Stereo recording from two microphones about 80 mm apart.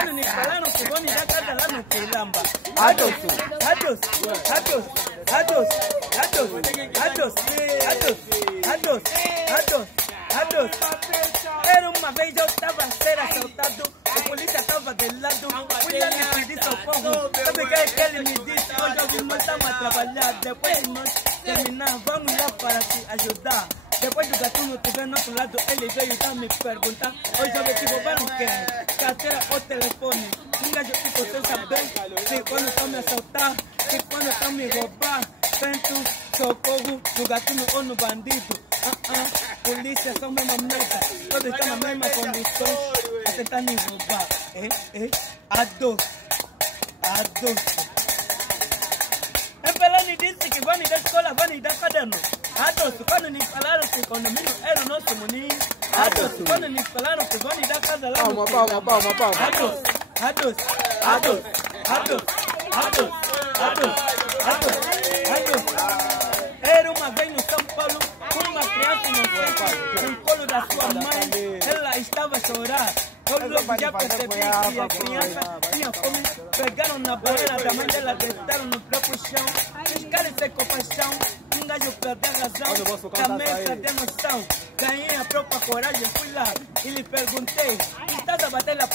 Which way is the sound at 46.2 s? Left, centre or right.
Left.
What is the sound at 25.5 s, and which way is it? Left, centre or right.
Speech, left.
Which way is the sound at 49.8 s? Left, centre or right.
Left.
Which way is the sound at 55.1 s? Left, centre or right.
Left.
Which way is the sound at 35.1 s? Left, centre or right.
Centre.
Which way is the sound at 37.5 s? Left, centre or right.
Left.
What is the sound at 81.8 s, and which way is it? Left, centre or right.
Speech, left.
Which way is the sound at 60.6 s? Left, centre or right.
Left.